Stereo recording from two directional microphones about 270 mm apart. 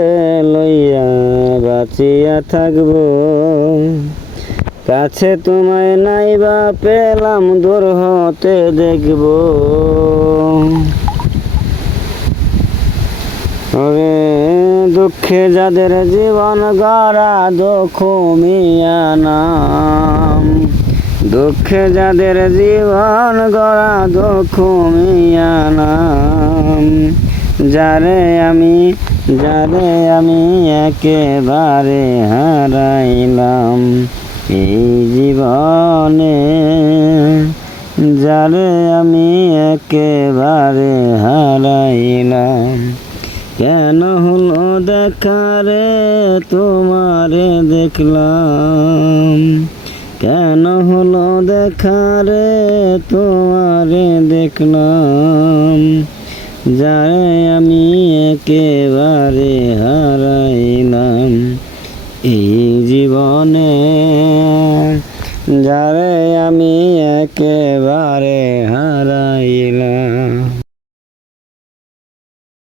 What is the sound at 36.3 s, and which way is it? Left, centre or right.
Humming, centre.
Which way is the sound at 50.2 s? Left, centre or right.
Left.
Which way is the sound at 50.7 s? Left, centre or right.
Left.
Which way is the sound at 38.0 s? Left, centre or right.
Centre.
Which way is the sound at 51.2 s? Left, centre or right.
Left.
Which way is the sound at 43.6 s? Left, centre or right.
Left.